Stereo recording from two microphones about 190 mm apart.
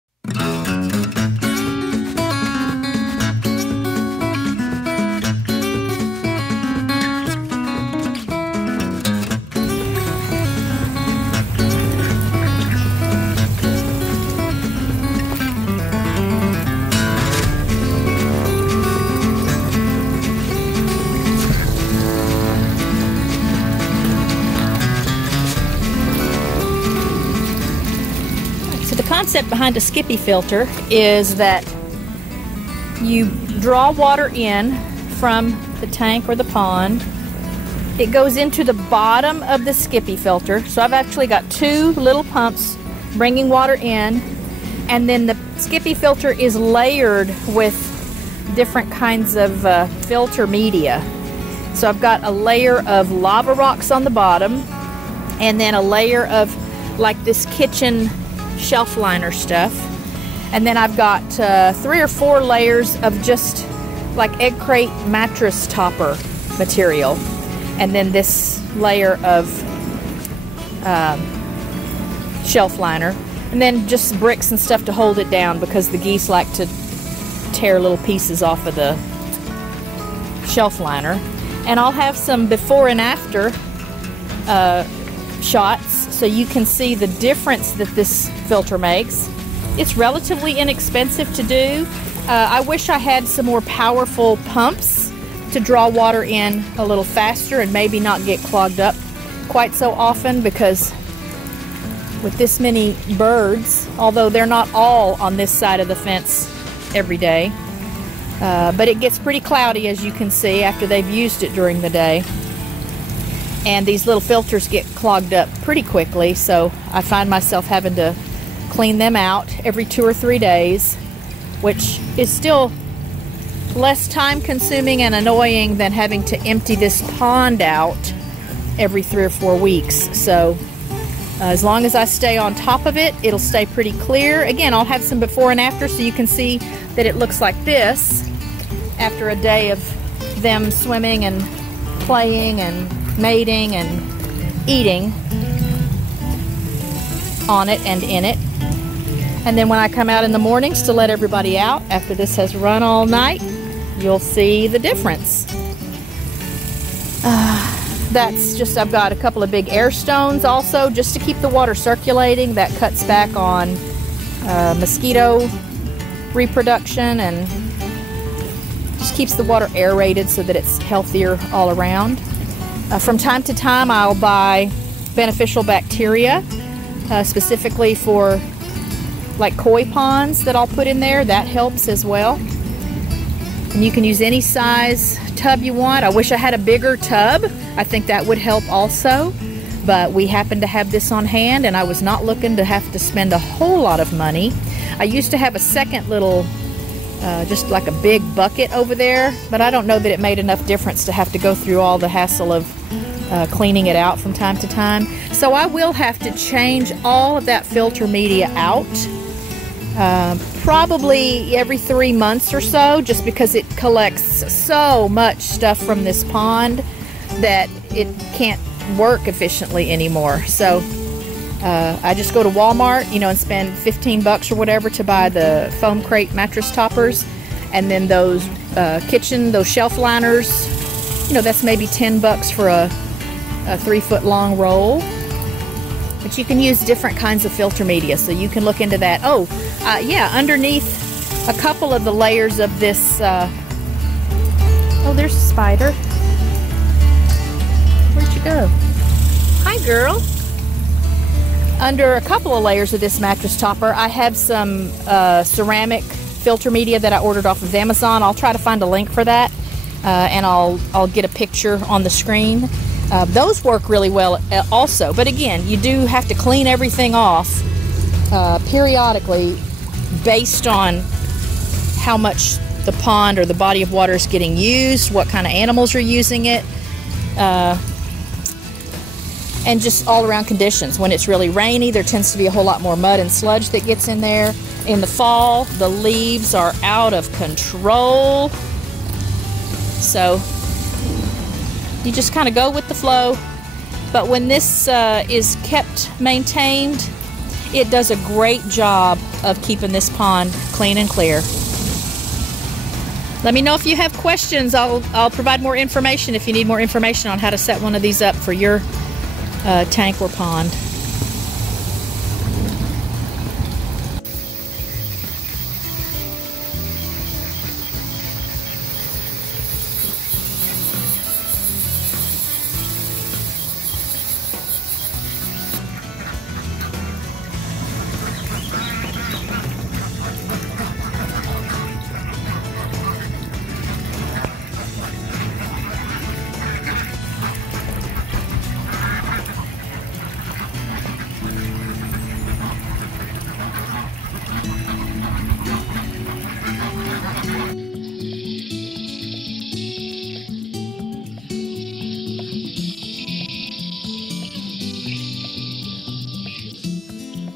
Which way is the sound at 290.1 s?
5° left (ahead or behind).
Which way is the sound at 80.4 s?
5° right (ahead or behind).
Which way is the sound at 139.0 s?
5° left (ahead or behind).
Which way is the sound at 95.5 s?
5° right (ahead or behind).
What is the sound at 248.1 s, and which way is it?
Music, centre (ahead or behind).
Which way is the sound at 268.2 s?
20° left (ahead or behind).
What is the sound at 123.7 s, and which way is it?
Speech, centre (ahead or behind).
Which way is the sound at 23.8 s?
Centre (ahead or behind).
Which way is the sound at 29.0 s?
10° left (ahead or behind).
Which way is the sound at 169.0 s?
5° right (ahead or behind).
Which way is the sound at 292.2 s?
10° left (ahead or behind).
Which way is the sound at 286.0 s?
10° left (ahead or behind).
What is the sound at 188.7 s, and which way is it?
Speech, 15° right (ahead or behind).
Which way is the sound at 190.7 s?
5° right (ahead or behind).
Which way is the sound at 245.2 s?
Centre (ahead or behind).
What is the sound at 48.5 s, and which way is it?
Speech, 5° right (ahead or behind).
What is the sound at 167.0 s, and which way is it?
Speech, 5° right (ahead or behind).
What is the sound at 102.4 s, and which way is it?
Speech, 10° right (ahead or behind).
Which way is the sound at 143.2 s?
5° left (ahead or behind).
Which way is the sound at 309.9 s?
5° left (ahead or behind).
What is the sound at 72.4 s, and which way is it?
Speech, centre (ahead or behind).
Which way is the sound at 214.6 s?
Centre (ahead or behind).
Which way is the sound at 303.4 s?
5° left (ahead or behind).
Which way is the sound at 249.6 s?
Centre (ahead or behind).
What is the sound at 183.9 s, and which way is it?
Speech, 5° right (ahead or behind).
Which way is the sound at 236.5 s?
Centre (ahead or behind).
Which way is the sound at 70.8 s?
Centre (ahead or behind).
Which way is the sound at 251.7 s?
5° right (ahead or behind).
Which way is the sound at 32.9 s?
5° right (ahead or behind).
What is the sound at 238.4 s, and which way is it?
Speech, 5° right (ahead or behind).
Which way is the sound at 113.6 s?
5° right (ahead or behind).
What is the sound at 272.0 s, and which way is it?
Speech, 5° left (ahead or behind).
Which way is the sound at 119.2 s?
5° right (ahead or behind).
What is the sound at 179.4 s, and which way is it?
Speech, 5° right (ahead or behind).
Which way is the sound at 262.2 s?
10° left (ahead or behind).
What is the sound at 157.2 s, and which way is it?
Speech, centre (ahead or behind).